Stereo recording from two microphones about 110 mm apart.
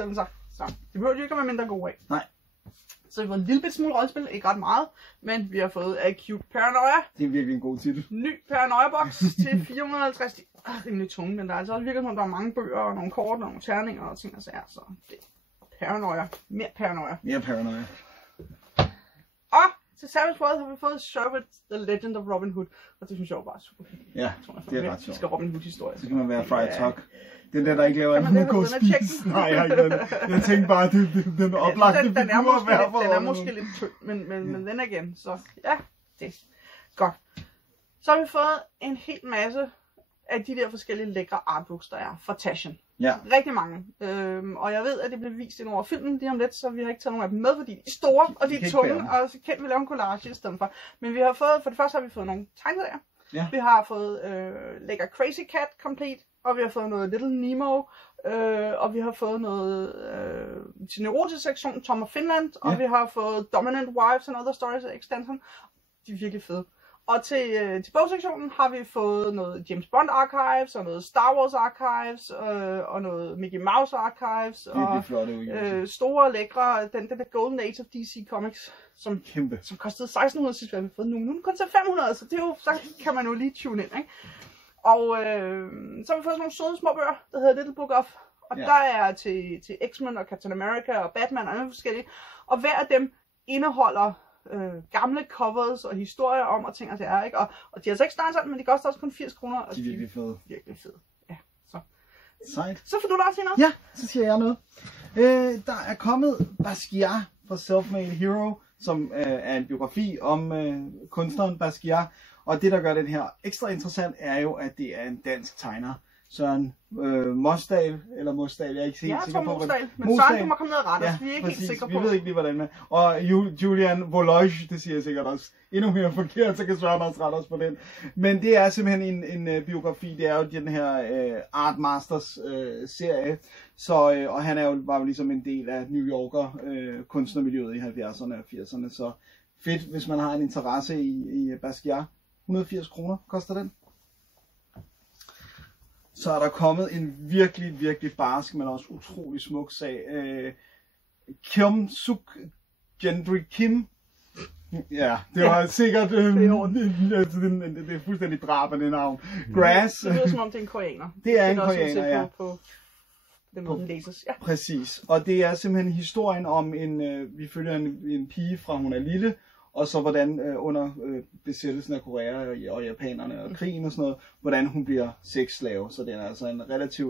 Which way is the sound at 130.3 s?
10° left (ahead or behind).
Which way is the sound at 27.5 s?
20° left (ahead or behind).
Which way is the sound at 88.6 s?
15° right (ahead or behind).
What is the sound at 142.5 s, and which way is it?
Speech, 10° left (ahead or behind).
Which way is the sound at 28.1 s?
15° right (ahead or behind).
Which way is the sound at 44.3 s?
15° right (ahead or behind).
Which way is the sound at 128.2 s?
25° left (ahead or behind).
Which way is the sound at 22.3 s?
15° right (ahead or behind).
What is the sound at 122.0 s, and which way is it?
A man's voice, 15° left (ahead or behind).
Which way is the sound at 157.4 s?
15° left (ahead or behind).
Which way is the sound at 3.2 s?
25° right (ahead or behind).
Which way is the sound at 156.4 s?
15° right (ahead or behind).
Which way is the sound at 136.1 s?
10° left (ahead or behind).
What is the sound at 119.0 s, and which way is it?
Speech, 15° right (ahead or behind).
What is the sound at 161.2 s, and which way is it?
Speech, 10° left (ahead or behind).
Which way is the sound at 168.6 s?
5° left (ahead or behind).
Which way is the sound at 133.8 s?
20° left (ahead or behind).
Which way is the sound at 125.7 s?
5° left (ahead or behind).